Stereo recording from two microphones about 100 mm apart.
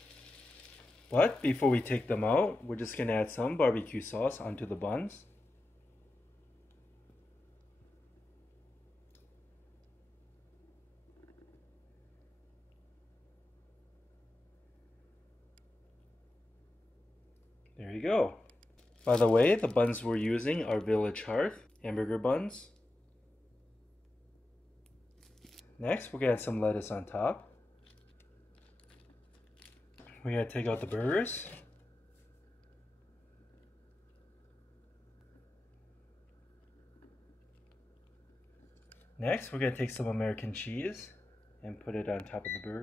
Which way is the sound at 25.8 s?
20° left (ahead or behind).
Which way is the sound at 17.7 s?
5° left (ahead or behind).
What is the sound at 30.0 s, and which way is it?
Speech, 15° left (ahead or behind).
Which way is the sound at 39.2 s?
20° left (ahead or behind).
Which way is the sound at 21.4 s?
10° left (ahead or behind).